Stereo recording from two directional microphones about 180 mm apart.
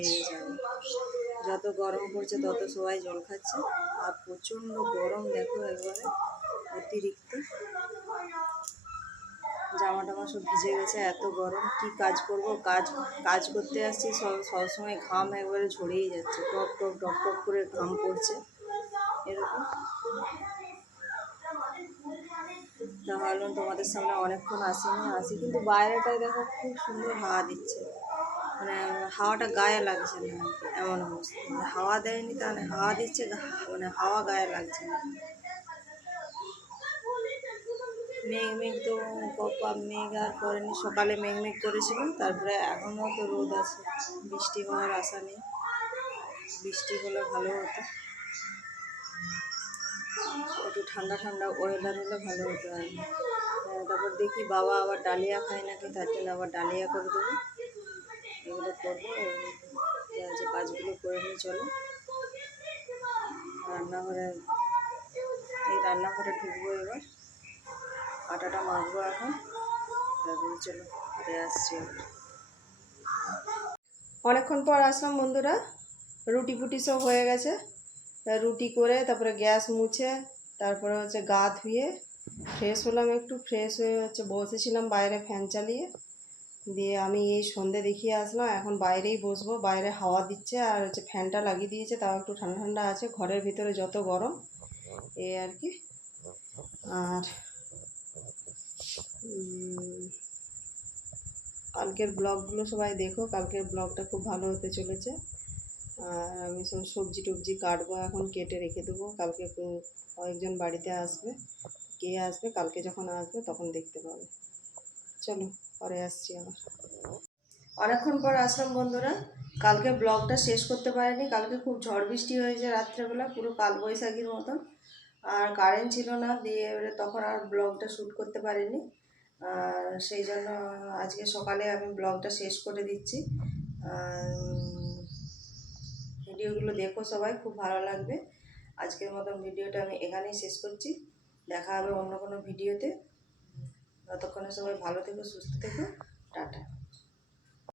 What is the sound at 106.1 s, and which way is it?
Speech, 15° left (ahead or behind).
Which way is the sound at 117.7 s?
10° left (ahead or behind).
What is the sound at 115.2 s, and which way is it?
Speech, 15° left (ahead or behind).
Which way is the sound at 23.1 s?
5° left (ahead or behind).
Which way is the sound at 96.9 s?
15° left (ahead or behind).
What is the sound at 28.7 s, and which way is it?
Speech, 5° left (ahead or behind).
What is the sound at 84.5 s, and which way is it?
Speech, 20° left (ahead or behind).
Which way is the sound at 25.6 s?
Centre (ahead or behind).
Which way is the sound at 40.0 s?
Centre (ahead or behind).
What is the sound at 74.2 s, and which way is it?
Speech, 15° left (ahead or behind).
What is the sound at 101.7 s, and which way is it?
Speech, 15° left (ahead or behind).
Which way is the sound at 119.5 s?
10° left (ahead or behind).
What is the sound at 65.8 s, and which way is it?
Speech, 5° left (ahead or behind).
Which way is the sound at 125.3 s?
10° left (ahead or behind).